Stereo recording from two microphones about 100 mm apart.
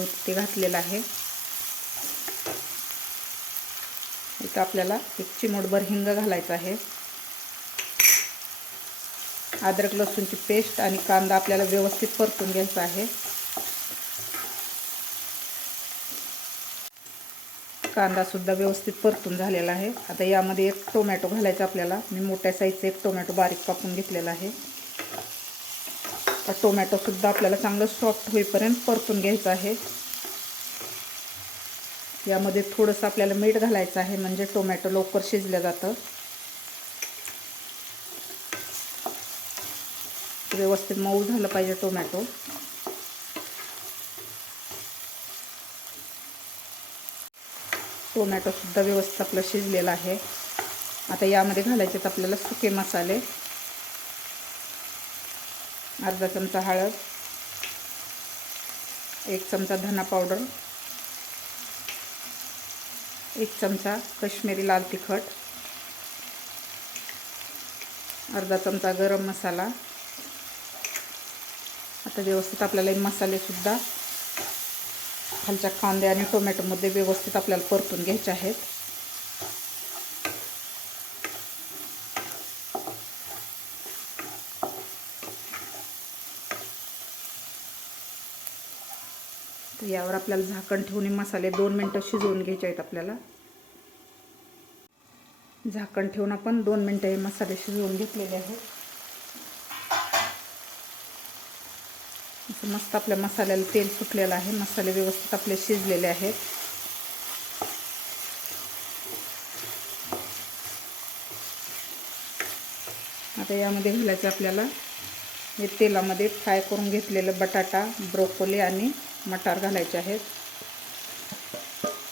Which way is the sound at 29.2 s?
10° left (ahead or behind).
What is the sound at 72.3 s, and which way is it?
Speech, centre (ahead or behind).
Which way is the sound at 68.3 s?
20° left (ahead or behind).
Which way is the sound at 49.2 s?
10° left (ahead or behind).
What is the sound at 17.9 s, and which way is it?
Speech, 10° left (ahead or behind).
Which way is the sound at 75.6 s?
5° left (ahead or behind).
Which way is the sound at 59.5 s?
5° left (ahead or behind).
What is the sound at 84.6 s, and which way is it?
Stir, 25° right (ahead or behind).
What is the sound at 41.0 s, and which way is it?
Speech, centre (ahead or behind).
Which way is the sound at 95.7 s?
15° left (ahead or behind).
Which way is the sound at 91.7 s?
15° left (ahead or behind).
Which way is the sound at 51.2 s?
10° left (ahead or behind).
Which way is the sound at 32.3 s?
40° left (ahead or behind).